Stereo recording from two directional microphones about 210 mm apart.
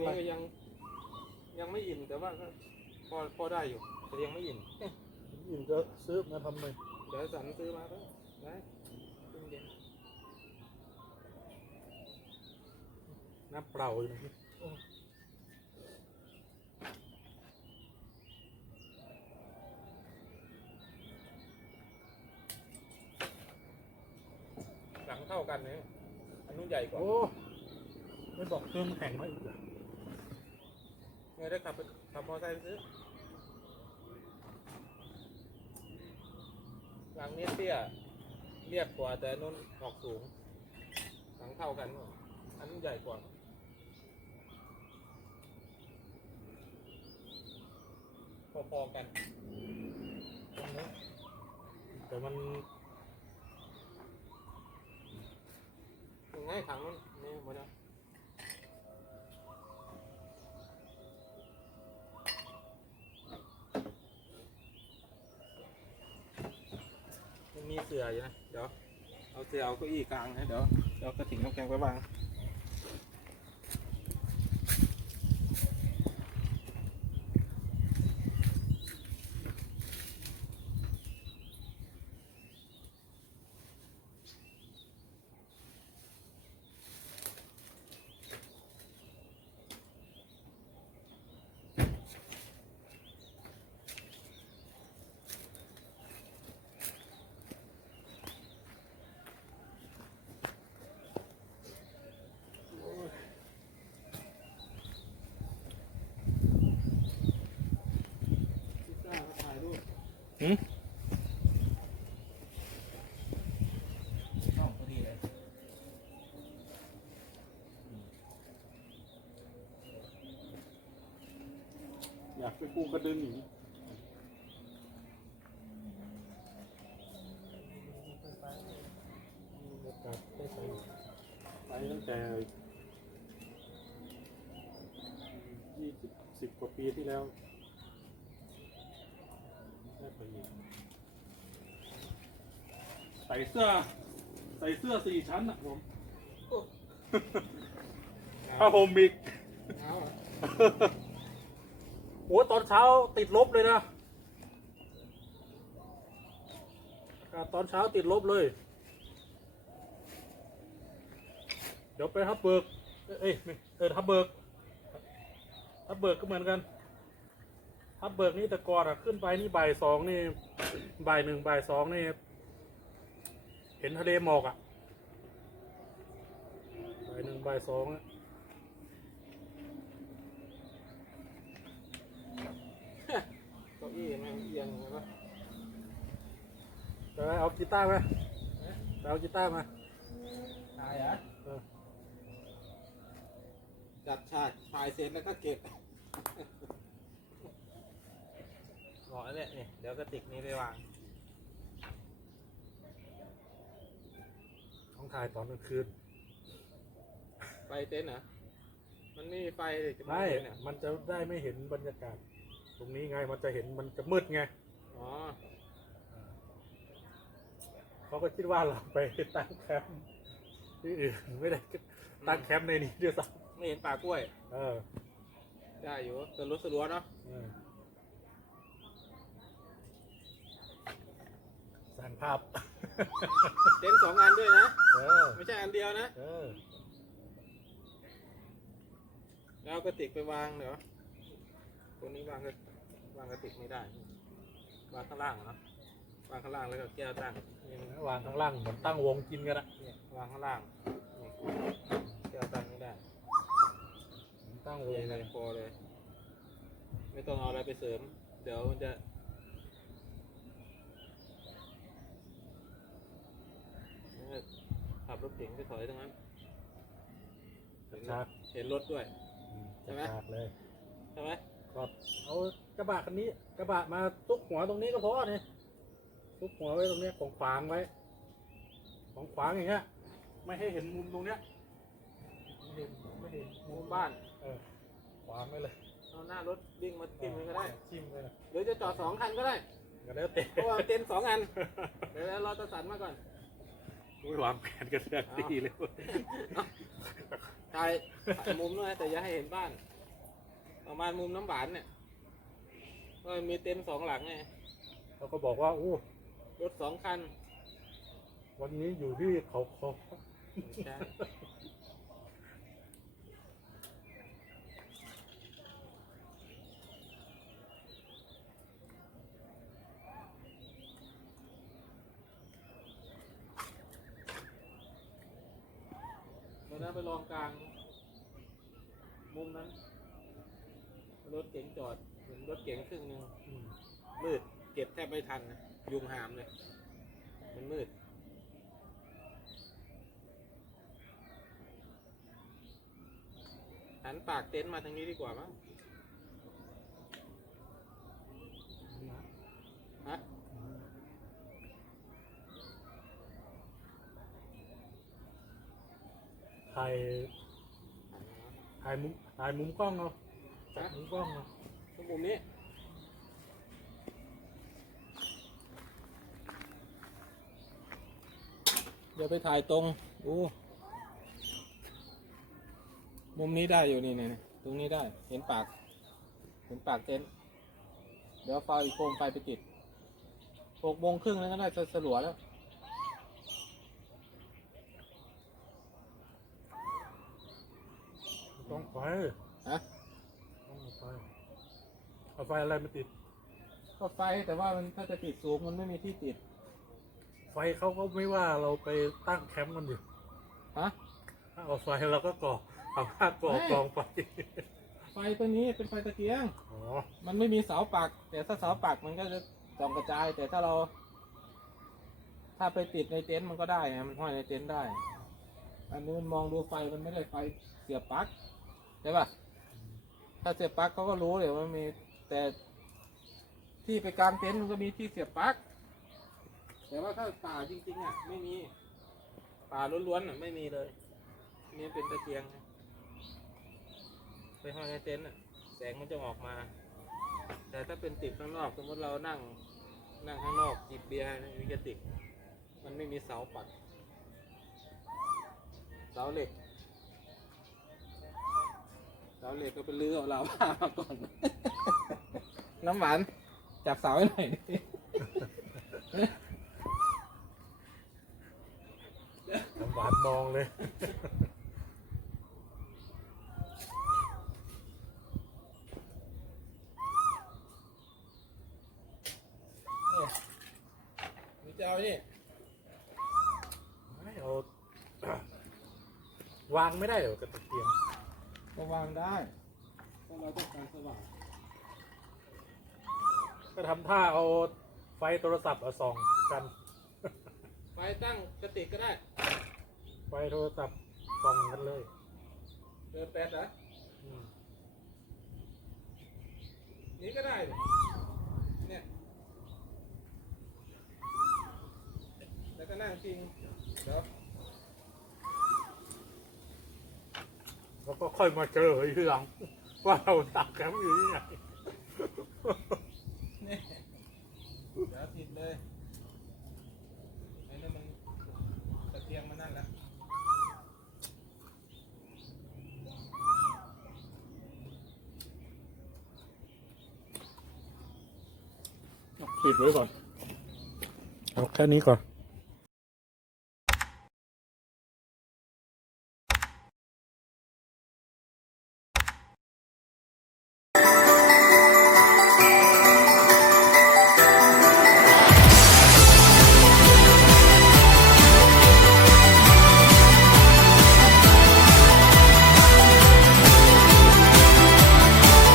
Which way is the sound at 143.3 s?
30° right (ahead or behind).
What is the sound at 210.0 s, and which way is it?
Speech, 10° right (ahead or behind).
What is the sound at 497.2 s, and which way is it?
Speech, 50° left (ahead or behind).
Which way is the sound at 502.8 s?
50° left (ahead or behind).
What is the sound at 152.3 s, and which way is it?
Speech, 10° right (ahead or behind).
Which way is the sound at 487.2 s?
10° right (ahead or behind).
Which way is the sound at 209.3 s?
5° left (ahead or behind).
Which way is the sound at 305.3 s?
10° right (ahead or behind).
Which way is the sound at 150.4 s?
5° right (ahead or behind).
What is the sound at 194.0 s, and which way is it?
Speech, 45° left (ahead or behind).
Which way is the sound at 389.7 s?
20° right (ahead or behind).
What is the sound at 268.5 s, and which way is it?
Speech, centre (ahead or behind).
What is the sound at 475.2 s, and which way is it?
Dog, 10° right (ahead or behind).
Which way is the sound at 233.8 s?
5° left (ahead or behind).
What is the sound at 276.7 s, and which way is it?
Speech, 15° right (ahead or behind).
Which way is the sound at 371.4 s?
45° right (ahead or behind).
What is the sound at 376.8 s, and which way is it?
Speech, 20° right (ahead or behind).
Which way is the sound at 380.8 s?
20° right (ahead or behind).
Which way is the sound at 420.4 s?
20° right (ahead or behind).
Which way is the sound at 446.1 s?
15° left (ahead or behind).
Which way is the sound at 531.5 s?
20° right (ahead or behind).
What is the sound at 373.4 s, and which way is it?
Speech, 45° right (ahead or behind).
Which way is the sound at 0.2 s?
30° left (ahead or behind).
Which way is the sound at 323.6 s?
Centre (ahead or behind).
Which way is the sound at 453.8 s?
15° right (ahead or behind).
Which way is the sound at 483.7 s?
10° right (ahead or behind).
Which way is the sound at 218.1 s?
10° right (ahead or behind).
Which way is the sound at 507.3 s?
10° right (ahead or behind).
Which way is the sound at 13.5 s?
15° right (ahead or behind).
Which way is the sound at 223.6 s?
Centre (ahead or behind).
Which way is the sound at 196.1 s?
25° left (ahead or behind).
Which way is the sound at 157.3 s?
10° right (ahead or behind).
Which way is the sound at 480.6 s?
45° left (ahead or behind).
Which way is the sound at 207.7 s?
5° left (ahead or behind).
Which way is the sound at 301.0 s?
5° left (ahead or behind).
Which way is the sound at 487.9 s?
50° left (ahead or behind).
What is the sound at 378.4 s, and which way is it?
Speech, 20° right (ahead or behind).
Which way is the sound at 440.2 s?
Centre (ahead or behind).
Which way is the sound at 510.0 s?
15° right (ahead or behind).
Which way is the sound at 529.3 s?
25° right (ahead or behind).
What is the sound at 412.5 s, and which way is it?
Speech, 15° right (ahead or behind).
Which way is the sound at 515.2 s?
50° left (ahead or behind).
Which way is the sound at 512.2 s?
10° right (ahead or behind).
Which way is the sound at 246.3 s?
5° left (ahead or behind).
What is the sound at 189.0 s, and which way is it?
Speech, 15° right (ahead or behind).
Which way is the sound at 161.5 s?
10° right (ahead or behind).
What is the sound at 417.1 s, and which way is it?
Speech, 25° right (ahead or behind).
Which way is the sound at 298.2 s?
10° right (ahead or behind).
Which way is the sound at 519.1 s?
50° left (ahead or behind).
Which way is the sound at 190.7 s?
45° left (ahead or behind).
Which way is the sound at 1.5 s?
15° left (ahead or behind).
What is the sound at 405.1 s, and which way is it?
Speech, 25° right (ahead or behind).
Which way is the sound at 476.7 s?
10° right (ahead or behind).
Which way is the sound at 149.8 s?
40° left (ahead or behind).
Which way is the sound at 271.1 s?
5° left (ahead or behind).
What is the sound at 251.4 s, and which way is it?
Wild animals, 5° right (ahead or behind).